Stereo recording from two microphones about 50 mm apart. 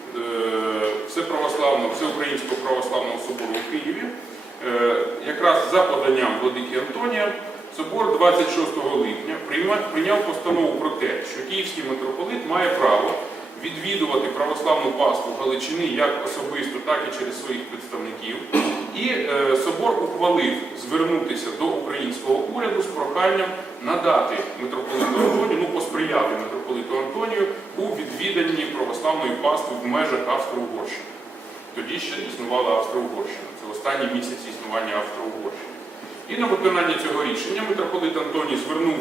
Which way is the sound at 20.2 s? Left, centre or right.
Centre.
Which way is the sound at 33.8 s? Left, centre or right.
Centre.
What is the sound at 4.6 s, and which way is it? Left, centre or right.
A man's voice, centre.